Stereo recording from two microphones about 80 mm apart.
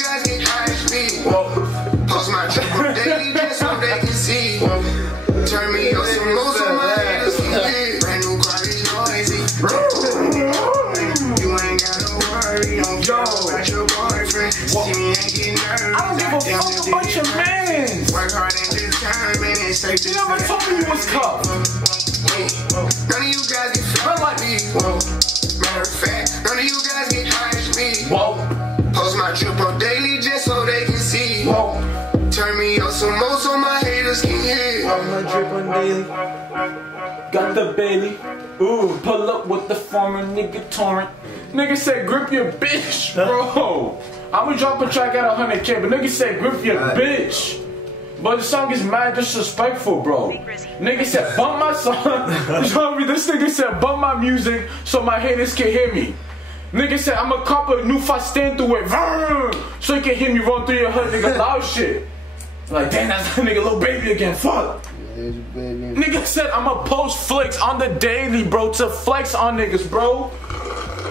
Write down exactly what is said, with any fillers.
I get high speed. Post my trip on daily just so they can see. Turn me on some moves on my hands. Brand new car is noisy. You ain't gotta worry. Don't care about your boyfriend. See me ain't get nervous. I don't give a fuck about your man. Work hard and determined and stay. You never told me you was tough. None of you guys get felt like me. Matter of fact, none of you guys get high as me. Post my trip on daily just so they can see. Turn me on some more so my haters can hear. Post my drip on daily. Got the Bailey. Ooh, pull up with the former nigga torrent. Nigga said grip your bitch, bro. I'ma drop a track at one hundred K, but nigga said grip your bitch. But the song is mad disrespectful, bro. Nigga said bump my song. This nigga said bump my music so my haters can hear me. Nigga said I'ma cop a new fast stand through it, so you can hear me run through your hood, nigga, loud shit. Like, damn, that's that nigga Lil Baby again, fuck. Nigga said I'ma post flicks on the daily, bro, to flex on niggas, bro.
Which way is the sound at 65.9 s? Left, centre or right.
Right.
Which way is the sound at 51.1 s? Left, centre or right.
Centre.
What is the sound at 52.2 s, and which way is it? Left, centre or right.
A man's voice, centre.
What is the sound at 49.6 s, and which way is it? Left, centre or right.
A man's voice, centre.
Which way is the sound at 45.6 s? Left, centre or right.
Centre.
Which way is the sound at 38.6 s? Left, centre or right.
Centre.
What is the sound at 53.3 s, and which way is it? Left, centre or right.
A man's voice, centre.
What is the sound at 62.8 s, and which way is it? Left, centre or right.
A man's voice, centre.